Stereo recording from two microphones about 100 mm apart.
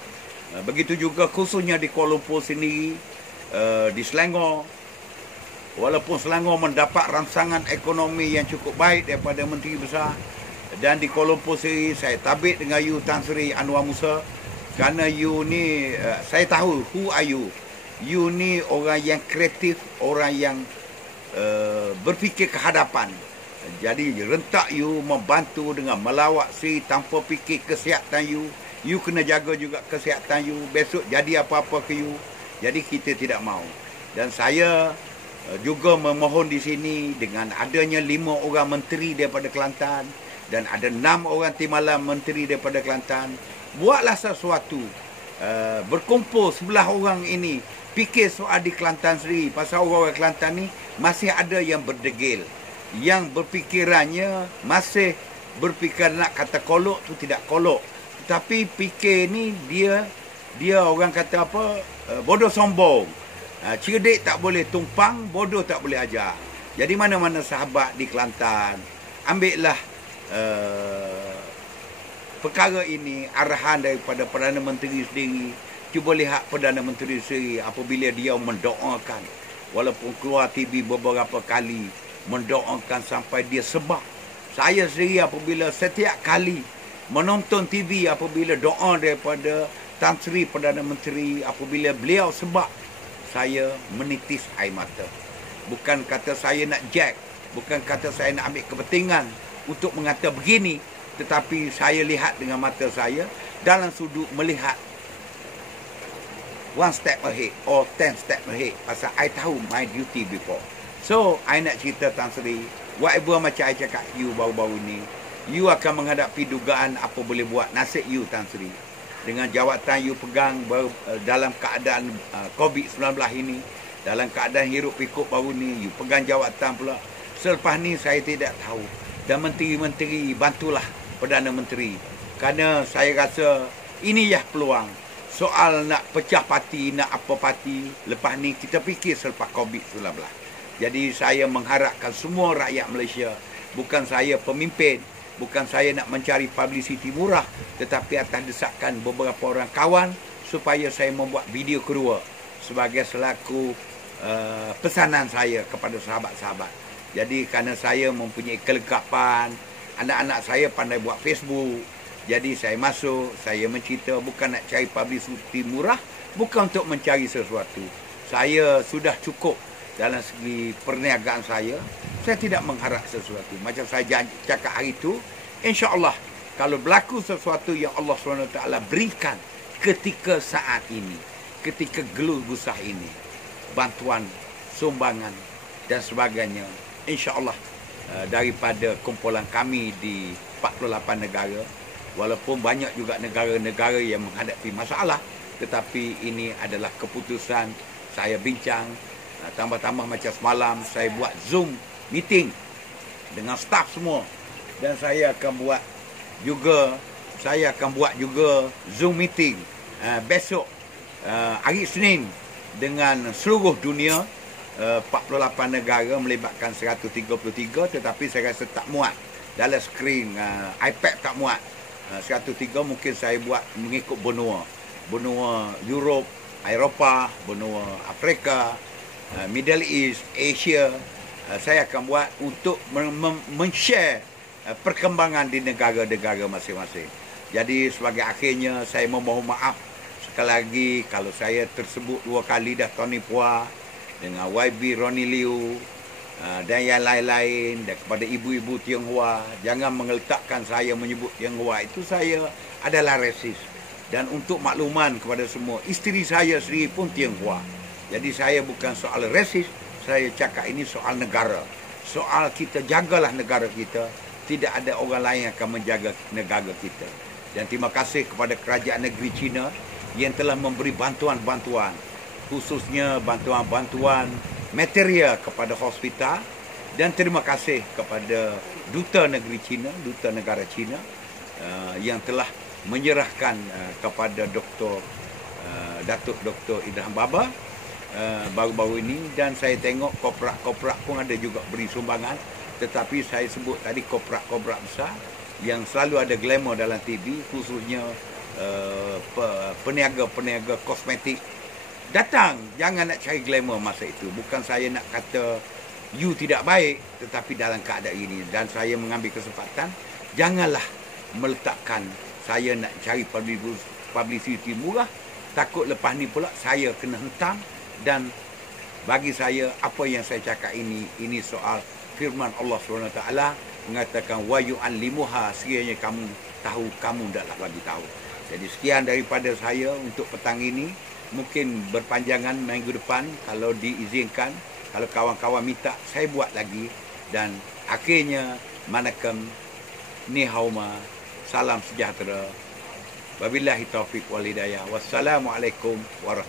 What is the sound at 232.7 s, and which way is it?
A man's voice, 15° right (ahead or behind).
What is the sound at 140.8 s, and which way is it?
Speech, 15° right (ahead or behind).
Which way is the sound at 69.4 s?
15° right (ahead or behind).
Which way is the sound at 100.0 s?
15° right (ahead or behind).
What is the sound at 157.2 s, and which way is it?
Speech, 15° right (ahead or behind).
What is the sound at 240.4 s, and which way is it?
A man's voice, 10° right (ahead or behind).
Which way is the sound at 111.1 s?
15° right (ahead or behind).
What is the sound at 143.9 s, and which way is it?
Speech, 15° right (ahead or behind).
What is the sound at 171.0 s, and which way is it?
Speech, 10° right (ahead or behind).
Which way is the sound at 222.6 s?
20° right (ahead or behind).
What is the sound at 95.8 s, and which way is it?
A man's voice, 15° right (ahead or behind).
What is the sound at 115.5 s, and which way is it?
Speech, 15° right (ahead or behind).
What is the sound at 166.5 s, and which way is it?
Speech, 15° right (ahead or behind).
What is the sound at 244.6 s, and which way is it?
A man's voice, 15° right (ahead or behind).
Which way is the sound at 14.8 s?
15° right (ahead or behind).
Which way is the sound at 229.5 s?
15° right (ahead or behind).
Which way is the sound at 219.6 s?
20° right (ahead or behind).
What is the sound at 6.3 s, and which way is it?
Speech, 10° right (ahead or behind).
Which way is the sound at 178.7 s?
15° right (ahead or behind).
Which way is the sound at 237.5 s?
10° right (ahead or behind).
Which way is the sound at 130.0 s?
15° right (ahead or behind).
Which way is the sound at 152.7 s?
15° right (ahead or behind).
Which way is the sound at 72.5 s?
10° right (ahead or behind).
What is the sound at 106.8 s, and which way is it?
A man's voice, 15° right (ahead or behind).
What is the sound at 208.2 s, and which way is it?
Speech, 20° right (ahead or behind).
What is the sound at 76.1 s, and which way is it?
Speech, 15° right (ahead or behind).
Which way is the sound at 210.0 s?
15° right (ahead or behind).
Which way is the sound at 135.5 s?
15° right (ahead or behind).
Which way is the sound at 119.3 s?
10° right (ahead or behind).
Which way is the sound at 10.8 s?
10° right (ahead or behind).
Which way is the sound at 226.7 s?
15° right (ahead or behind).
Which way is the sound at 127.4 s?
15° right (ahead or behind).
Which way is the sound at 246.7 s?
10° right (ahead or behind).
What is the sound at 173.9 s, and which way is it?
Speech, 20° right (ahead or behind).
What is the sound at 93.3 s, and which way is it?
A man's voice, 15° right (ahead or behind).